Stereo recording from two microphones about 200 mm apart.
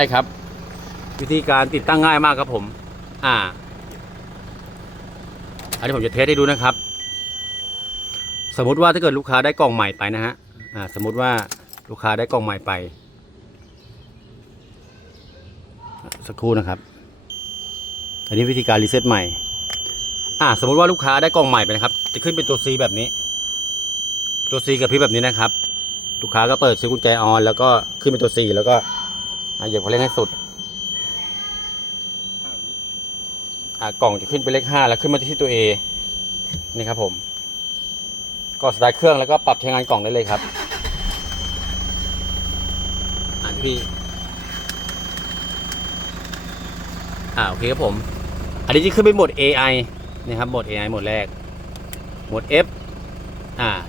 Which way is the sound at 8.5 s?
10° left (ahead or behind).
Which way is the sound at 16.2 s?
10° left (ahead or behind).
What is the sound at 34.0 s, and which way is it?
Speech, 5° left (ahead or behind).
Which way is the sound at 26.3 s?
15° left (ahead or behind).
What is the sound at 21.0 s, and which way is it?
Speech, 5° right (ahead or behind).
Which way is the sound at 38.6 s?
10° left (ahead or behind).